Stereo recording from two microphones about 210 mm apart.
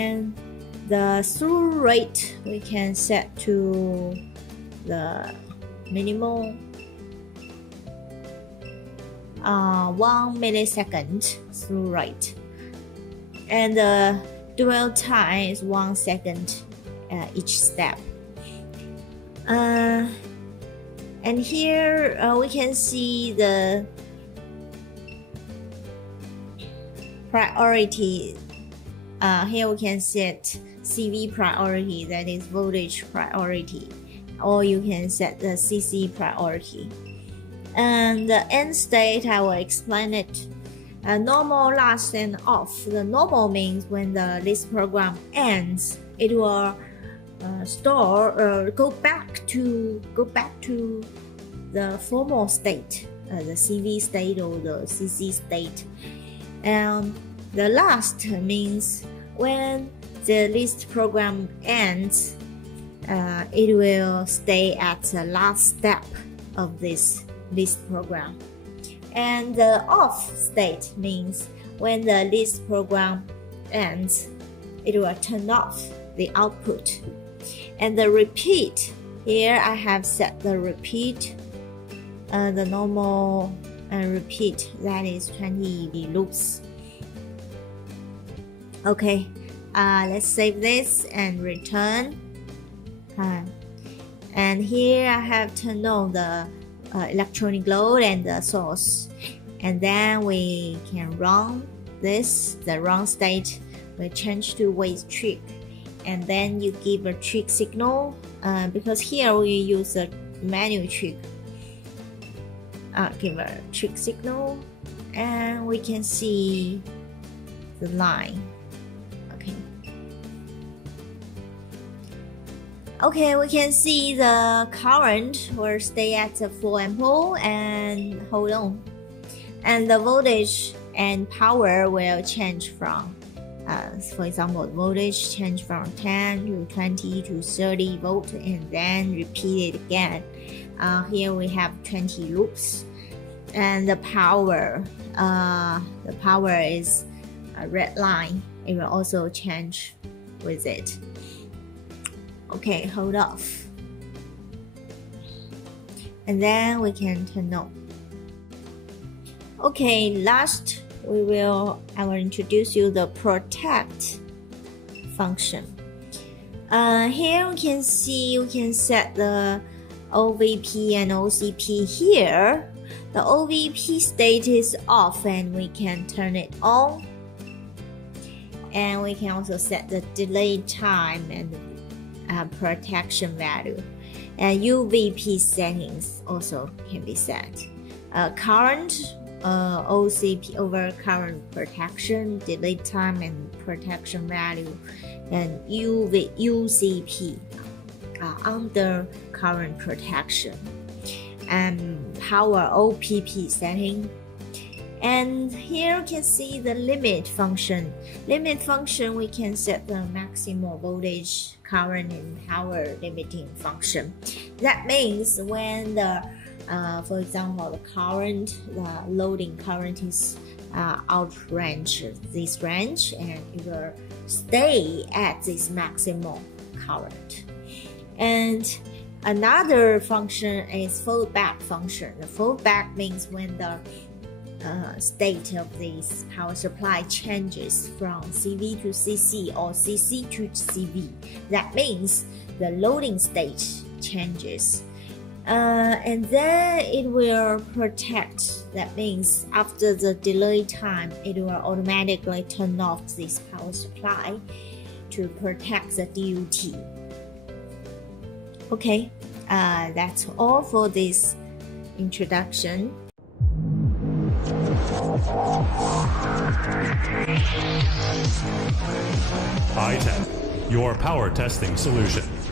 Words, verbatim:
And the through rate we can set to the minimal uh, one millisecond through rate, and the dwell time is one second uh, each step. Uh, and here uh, we can see the priority. Uh, here we can set C V priority, that is voltage priority, or you can set the C C priority. And the end state, I will explain it. Uh, normal, last, and off. The normal means when the this program ends, it will uh, store uh, go back to go back to the formal state, uh, the C V state or the C C state. And the last means when the list program ends, uh, it will stay at the last step of this list program. And the off state means when the list program ends, it will turn off the output. And the repeat, here I have set the repeat, uh, the normal uh, repeat, that is twenty loops. Okay, uh, let's save this and return. Uh, and here I have turned on the uh, electronic load and the source. And then we can run this, the run state will change to wait trick. And then you give a trick signal, uh, because here we use a manual trick. Uh, give a trick signal, and we can see the line. Okay. Okay, we can see the current will stay at the four ampere, and hold on. And the voltage and power will change from, uh, for example, voltage change from ten to twenty to thirty volt, and then repeat it again. Uh, here we have twenty loops, and the power, uh, the power is a red line. It will also change with it. Okay, hold off, and then we can turn on. Okay, last we will I will introduce you the protect function. Uh, here we can see we can set the O V P and O C P. Here the O V P state is off, and we can turn it on. And we can also set the delay time and uh, protection value. And U V P settings also can be set. Uh, current uh, O C P over current protection, delay time and protection value, and U V, U C P uh, under current protection, and power O P P setting. And here you can see the limit function. Limit function, we can set the maximum voltage, current, and power limiting function. That means when the, uh, for example, the current, the loading current is uh, outrange this range, and it will stay at this maximum current. And another function is fallback function. The fallback means when the Uh, state of this power supply changes from C V to C C or C C to C V. That means the loading state changes, uh, and then it will protect. That means after the delay time, it will automatically turn off this power supply to protect the D U T. Okay, uh, that's all for this introduction. I T E P, your power testing solution.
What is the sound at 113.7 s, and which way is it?
Speech, 35° left (ahead or behind).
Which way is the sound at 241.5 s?
40° left (ahead or behind).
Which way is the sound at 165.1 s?
30° left (ahead or behind).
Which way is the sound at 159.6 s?
30° left (ahead or behind).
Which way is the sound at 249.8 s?
30° left (ahead or behind).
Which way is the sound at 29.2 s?
30° left (ahead or behind).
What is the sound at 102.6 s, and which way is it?
A woman's voice, 35° left (ahead or behind).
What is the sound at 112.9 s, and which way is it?
A woman's voice, 40° left (ahead or behind).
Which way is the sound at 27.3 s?
35° left (ahead or behind).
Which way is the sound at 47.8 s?
50° left (ahead or behind).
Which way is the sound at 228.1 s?
30° left (ahead or behind).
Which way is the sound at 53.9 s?
40° left (ahead or behind).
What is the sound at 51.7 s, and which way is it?
Speech, 40° left (ahead or behind).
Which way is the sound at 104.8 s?
40° left (ahead or behind).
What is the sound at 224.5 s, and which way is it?
A woman's voice, 40° left (ahead or behind).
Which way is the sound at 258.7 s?
30° left (ahead or behind).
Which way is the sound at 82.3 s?
35° left (ahead or behind).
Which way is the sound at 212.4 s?
40° left (ahead or behind).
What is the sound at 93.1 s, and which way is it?
A woman's voice, 30° left (ahead or behind).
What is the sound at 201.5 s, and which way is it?
Speech, 35° left (ahead or behind).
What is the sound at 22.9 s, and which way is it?
Speech, 35° left (ahead or behind).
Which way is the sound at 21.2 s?
40° left (ahead or behind).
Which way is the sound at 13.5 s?
35° left (ahead or behind).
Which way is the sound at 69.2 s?
35° left (ahead or behind).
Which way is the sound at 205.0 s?
30° left (ahead or behind).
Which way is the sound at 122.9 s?
40° left (ahead or behind).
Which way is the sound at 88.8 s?
40° left (ahead or behind).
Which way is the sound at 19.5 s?
40° left (ahead or behind).